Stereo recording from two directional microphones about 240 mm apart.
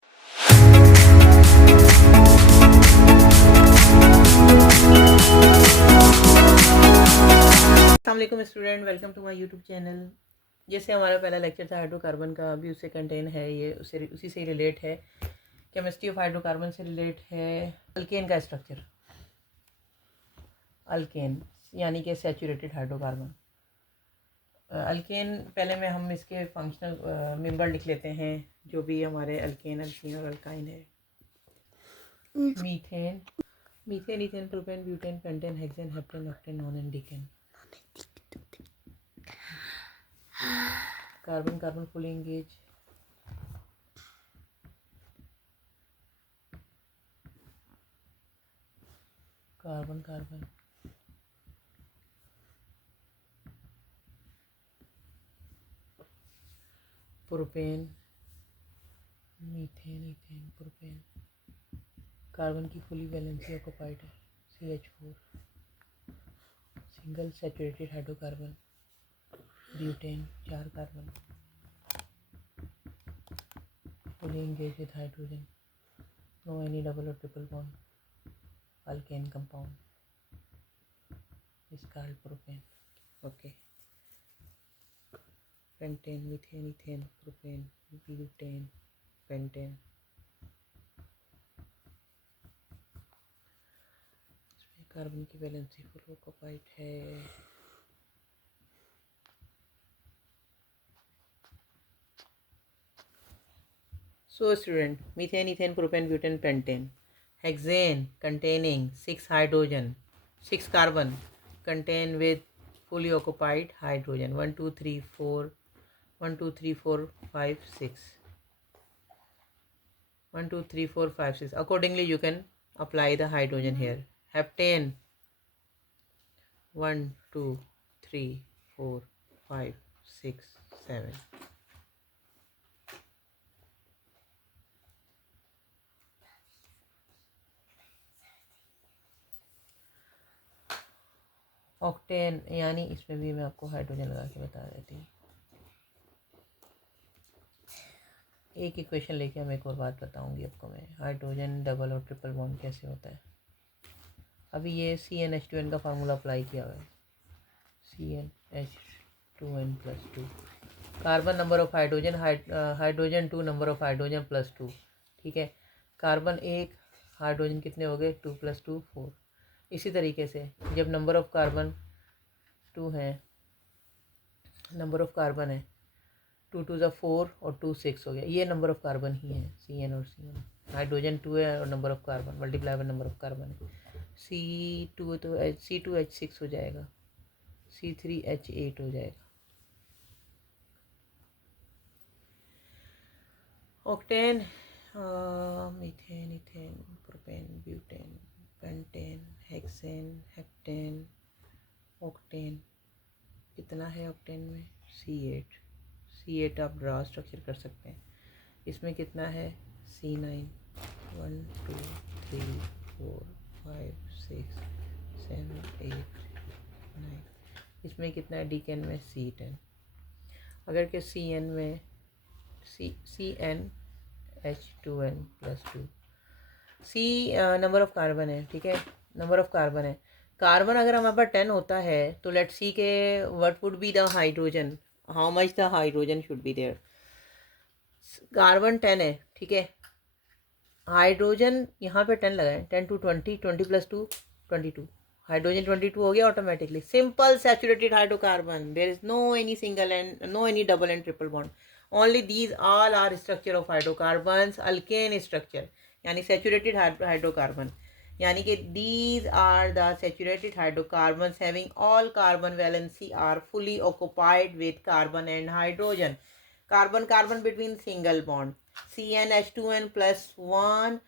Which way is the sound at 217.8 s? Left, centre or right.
Left.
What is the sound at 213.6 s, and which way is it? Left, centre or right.
Speech, left.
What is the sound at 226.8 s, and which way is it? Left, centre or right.
Speech, left.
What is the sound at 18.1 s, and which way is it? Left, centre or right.
Speech, left.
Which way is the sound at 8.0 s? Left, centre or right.
Left.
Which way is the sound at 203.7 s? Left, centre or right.
Left.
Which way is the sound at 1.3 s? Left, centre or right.
Centre.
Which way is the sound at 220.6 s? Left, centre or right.
Left.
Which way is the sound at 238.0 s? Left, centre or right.
Left.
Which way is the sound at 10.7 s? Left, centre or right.
Left.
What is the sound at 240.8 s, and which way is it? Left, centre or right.
Speech, left.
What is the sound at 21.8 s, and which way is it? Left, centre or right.
Speech, left.